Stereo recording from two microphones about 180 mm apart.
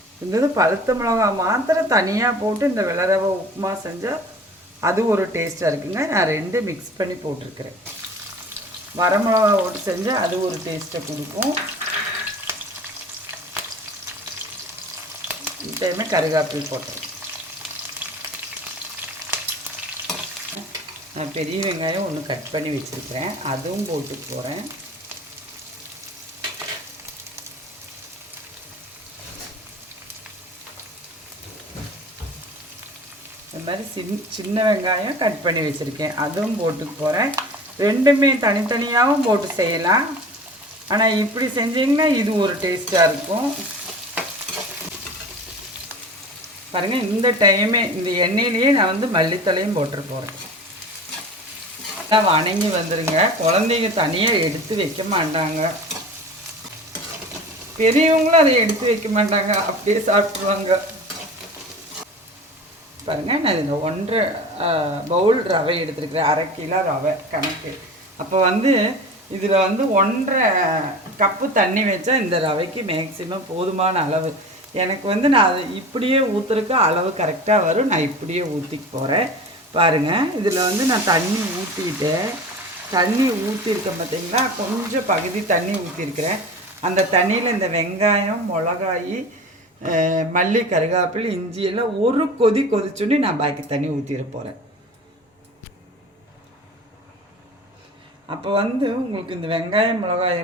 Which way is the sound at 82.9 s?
20° right (ahead or behind).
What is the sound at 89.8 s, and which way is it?
Speech, 45° right (ahead or behind).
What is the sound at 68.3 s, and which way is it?
Speech, 40° right (ahead or behind).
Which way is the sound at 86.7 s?
35° right (ahead or behind).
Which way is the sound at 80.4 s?
20° right (ahead or behind).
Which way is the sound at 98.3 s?
30° right (ahead or behind).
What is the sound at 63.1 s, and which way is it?
Speech, 30° right (ahead or behind).